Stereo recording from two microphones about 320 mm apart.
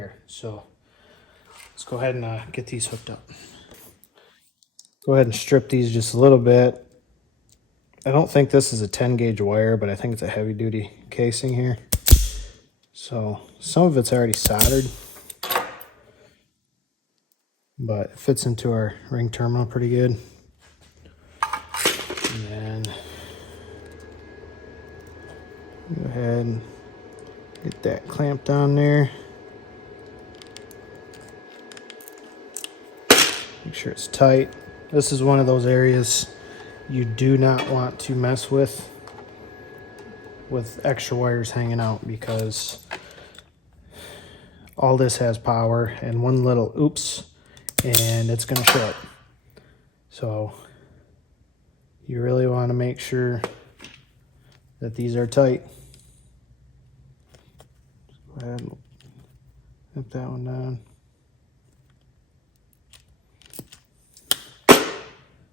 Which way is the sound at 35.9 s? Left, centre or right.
Left.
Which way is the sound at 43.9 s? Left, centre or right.
Centre.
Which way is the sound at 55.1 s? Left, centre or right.
Centre.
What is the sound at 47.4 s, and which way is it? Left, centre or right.
Computer keyboard, centre.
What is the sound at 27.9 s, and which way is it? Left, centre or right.
Speech, left.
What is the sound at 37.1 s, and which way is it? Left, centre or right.
Speech, centre.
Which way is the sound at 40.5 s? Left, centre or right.
Left.